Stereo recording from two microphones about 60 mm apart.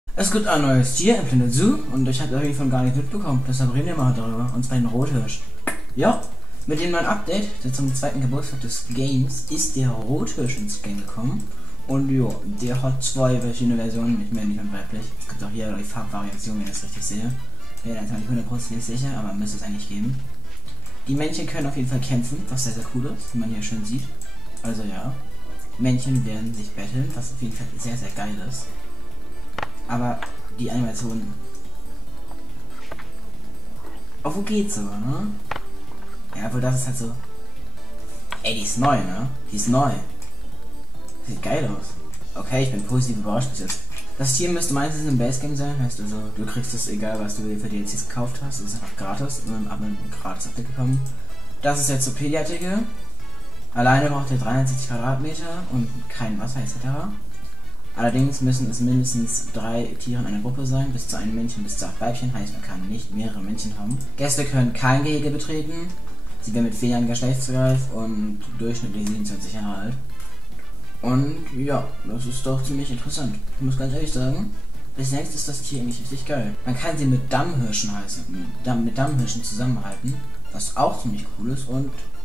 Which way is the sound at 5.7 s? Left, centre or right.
Left.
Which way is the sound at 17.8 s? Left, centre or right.
Centre.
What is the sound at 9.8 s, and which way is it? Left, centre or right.
Speech, centre.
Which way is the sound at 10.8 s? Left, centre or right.
Centre.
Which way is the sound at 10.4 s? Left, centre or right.
Left.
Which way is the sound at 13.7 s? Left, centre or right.
Left.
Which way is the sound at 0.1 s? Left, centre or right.
Centre.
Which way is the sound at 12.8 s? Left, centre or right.
Centre.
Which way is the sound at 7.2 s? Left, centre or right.
Centre.